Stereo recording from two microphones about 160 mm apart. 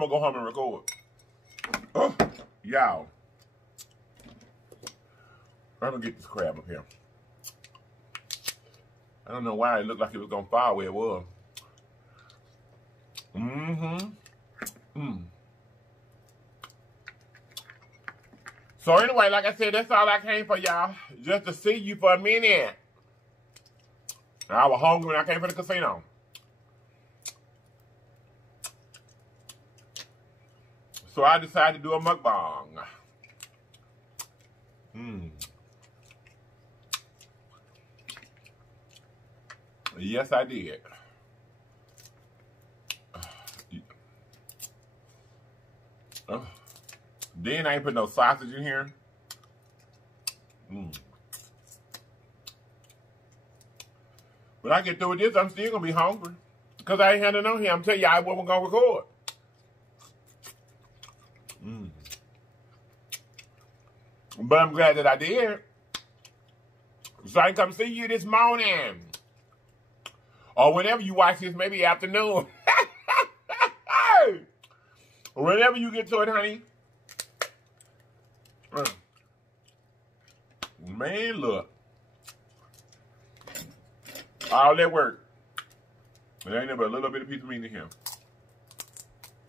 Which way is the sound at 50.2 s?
5° left (ahead or behind).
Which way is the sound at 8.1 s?
15° left (ahead or behind).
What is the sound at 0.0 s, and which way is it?
Speech, 5° left (ahead or behind).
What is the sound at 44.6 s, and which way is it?
Scissors, 10° left (ahead or behind).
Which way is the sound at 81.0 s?
5° left (ahead or behind).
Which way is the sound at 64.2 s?
5° left (ahead or behind).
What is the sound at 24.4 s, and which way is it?
Speech, 5° left (ahead or behind).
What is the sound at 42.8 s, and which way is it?
Typing, 5° left (ahead or behind).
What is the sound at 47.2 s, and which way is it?
A man's voice, 10° left (ahead or behind).